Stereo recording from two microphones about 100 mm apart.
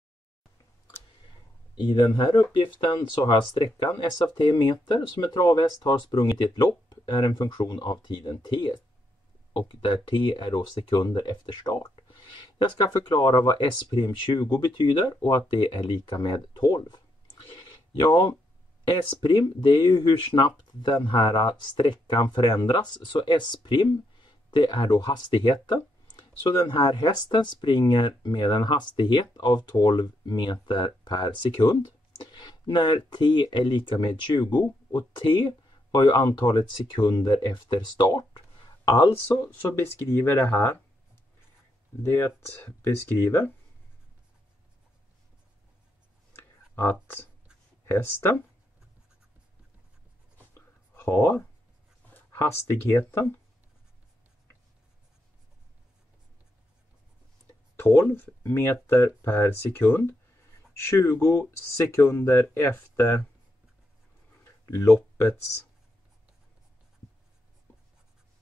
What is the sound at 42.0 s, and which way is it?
Speech, 20° left (ahead or behind).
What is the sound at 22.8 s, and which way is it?
Speech, 50° left (ahead or behind).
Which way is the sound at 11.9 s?
55° left (ahead or behind).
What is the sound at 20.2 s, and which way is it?
Speech, 55° left (ahead or behind).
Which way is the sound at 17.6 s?
55° left (ahead or behind).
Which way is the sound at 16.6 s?
35° left (ahead or behind).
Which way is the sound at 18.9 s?
50° left (ahead or behind).